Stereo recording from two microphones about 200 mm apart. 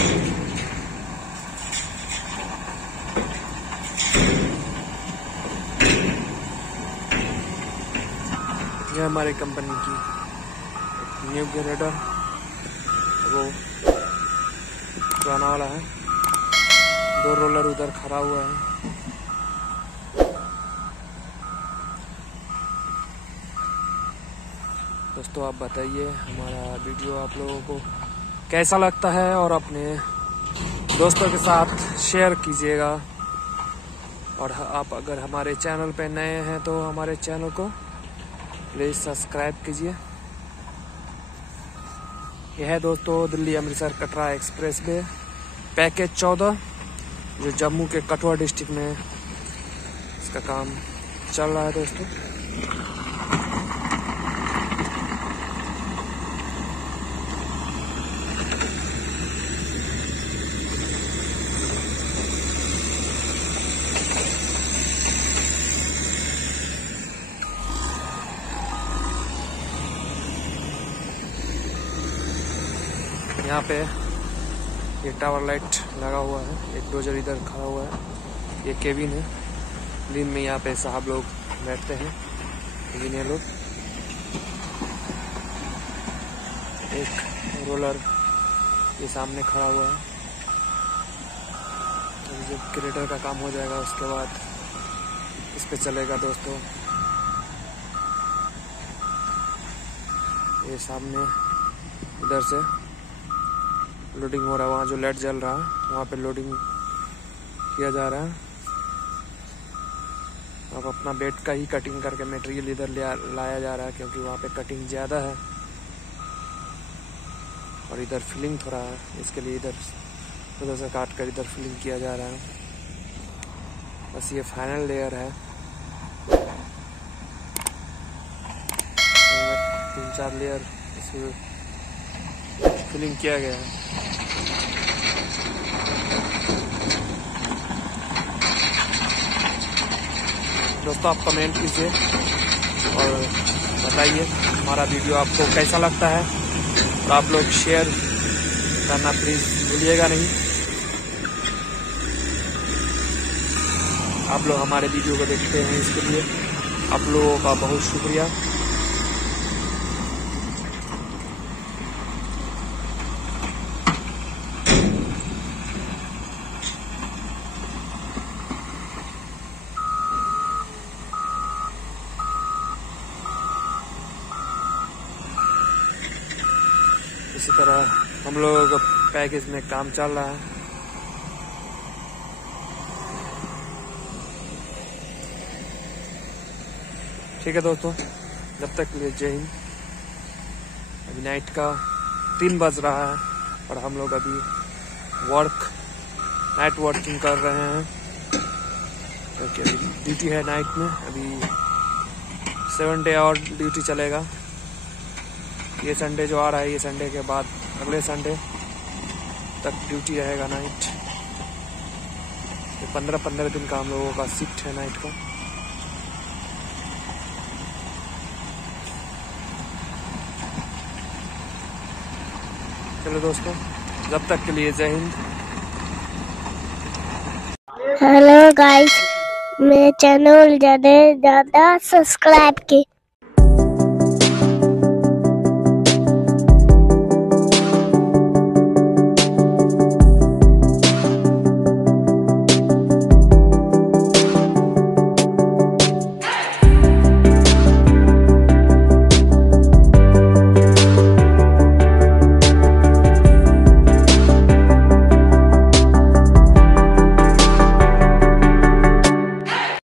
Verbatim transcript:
ये हमारे कंपनी की न्यू जनरेटर, वो पुराना वाला है। दो रोलर उधर खड़ा हुआ है। दोस्तों आप बताइए हमारा वीडियो आप लोगों को कैसा लगता है, और अपने दोस्तों के साथ शेयर कीजिएगा। और आप अगर हमारे चैनल पे नए हैं तो हमारे चैनल को प्लीज़ सब्सक्राइब कीजिए। यह है दोस्तों Delhi Amritsar Katra express way package चौदह, जो जम्मू के कठुआ डिस्ट्रिक्ट में इसका काम चल रहा है दोस्तों। यहाँ पे ये टावर लाइट लगा हुआ है, एक डोजर इधर खड़ा हुआ है, ये केबिन है। दिन में यहाँ पे साहब लोग बैठते हैं, इंजीनियर लोग। एक रोलर ये सामने खड़ा हुआ है। तो जब क्रेटर का काम हो जाएगा उसके बाद इस पे चलेगा दोस्तों। ये सामने इधर से लोडिंग हो रहा है, वहाँ जो लाइट जल रहा है वहाँ पे लोडिंग किया जा रहा है। अब अपना बेड का ही कटिंग करके मटेरियल इधर लाया जा रहा है, क्योंकि वहाँ पे कटिंग ज़्यादा है और इधर फिलिंग थोड़ा है, इसके लिए इधर उधर से काट कर इधर फिलिंग किया जा रहा है। बस ये फाइनल लेयर है। तीन चार लेयर इसमें फिलिंग किया गया है। दोस्तों आप कमेंट कीजिए और बताइए हमारा वीडियो आपको कैसा लगता है, और आप लोग शेयर करना प्लीज भूलिएगा नहीं। आप लोग हमारे वीडियो को देखते हैं, इसके लिए आप लोगों का बहुत शुक्रिया। इसी तरह हम लोगों का पैकेज में काम चल रहा है। ठीक है दोस्तों, जब तक के लिए जय हिंद। अभी नाइट का तीन बज रहा है और हम लोग अभी वर्क नाइट वर्किंग कर रहे हैं, क्योंकि अभी ड्यूटी है नाइट में। अभी सेवन डे और ड्यूटी चलेगा। ये संडे जो आ रहा है, ये संडे के बाद अगले संडे तक ड्यूटी रहेगा नाइट। ये पंद्रह पंद्रह दिन का हम लोगों का शिफ्ट है नाइट का। चलो दोस्तों, जब तक के लिए जय हिंद। हेलो गाइस, मेरे चैनल ज्यादा ज्यादा सब्सक्राइब की।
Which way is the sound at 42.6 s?
10° right (ahead or behind).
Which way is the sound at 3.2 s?
75° right (ahead or behind).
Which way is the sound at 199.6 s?
55° left (ahead or behind).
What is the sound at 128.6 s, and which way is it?
Bell, centre (ahead or behind).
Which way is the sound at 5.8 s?
70° right (ahead or behind).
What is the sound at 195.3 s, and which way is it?
Speech, centre (ahead or behind).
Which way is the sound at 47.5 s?
Centre (ahead or behind).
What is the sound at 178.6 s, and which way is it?
Speech, 75° right (ahead or behind).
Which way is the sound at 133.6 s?
45° right (ahead or behind).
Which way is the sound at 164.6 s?
70° right (ahead or behind).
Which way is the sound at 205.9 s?
5° right (ahead or behind).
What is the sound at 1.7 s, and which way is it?
Vehicle, 70° right (ahead or behind).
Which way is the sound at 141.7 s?
65° right (ahead or behind).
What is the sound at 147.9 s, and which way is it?
Vehicle, 65° right (ahead or behind).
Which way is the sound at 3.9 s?
70° right (ahead or behind).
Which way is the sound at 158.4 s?
75° right (ahead or behind).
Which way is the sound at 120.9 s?
Centre (ahead or behind).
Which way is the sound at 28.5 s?
Centre (ahead or behind).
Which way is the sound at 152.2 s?
75° right (ahead or behind).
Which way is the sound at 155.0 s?
70° right (ahead or behind).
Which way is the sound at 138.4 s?
65° right (ahead or behind).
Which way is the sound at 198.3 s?
60° left (ahead or behind).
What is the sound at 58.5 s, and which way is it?
Vehicle, 60° right (ahead or behind).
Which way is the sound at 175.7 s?
65° right (ahead or behind).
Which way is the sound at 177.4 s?
70° right (ahead or behind).